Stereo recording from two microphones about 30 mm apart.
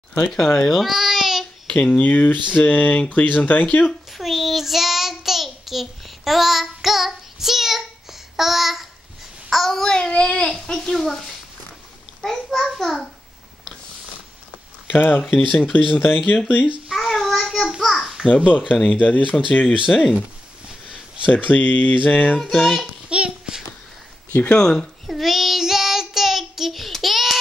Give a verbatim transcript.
Hi, Kyle. Hi. Can you sing Please and Thank You? Please and thank you. I go to oh, wait, wait, wait. I can walk. Where's Papa? Kyle, can you sing Please and Thank You, please? I want a book. No book, honey. Daddy just wants to hear you sing. Say Please and Thank You. Keep going. Please and thank you. Yeah.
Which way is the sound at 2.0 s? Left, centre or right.
Left.